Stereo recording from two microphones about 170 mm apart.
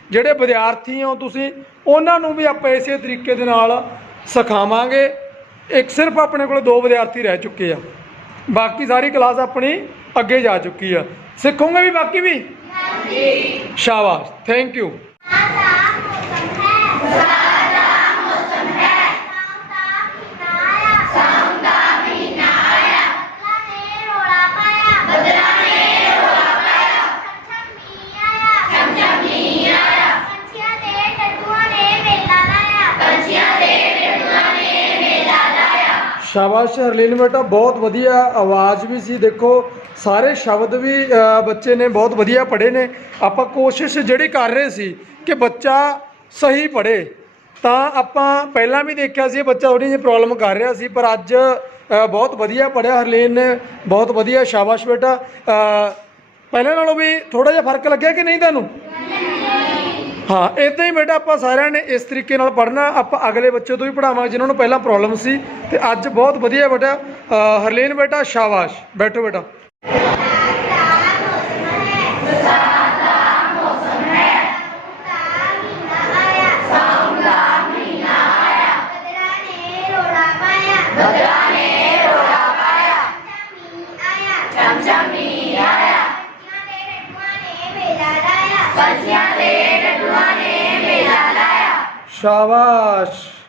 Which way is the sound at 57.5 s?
25° left (ahead or behind).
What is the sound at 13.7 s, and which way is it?
A man's voice, centre (ahead or behind).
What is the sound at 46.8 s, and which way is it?
Speech, 10° left (ahead or behind).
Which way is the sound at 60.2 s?
5° left (ahead or behind).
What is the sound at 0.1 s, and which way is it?
A man's voice, 20° left (ahead or behind).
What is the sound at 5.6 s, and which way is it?
A man's voice, 15° left (ahead or behind).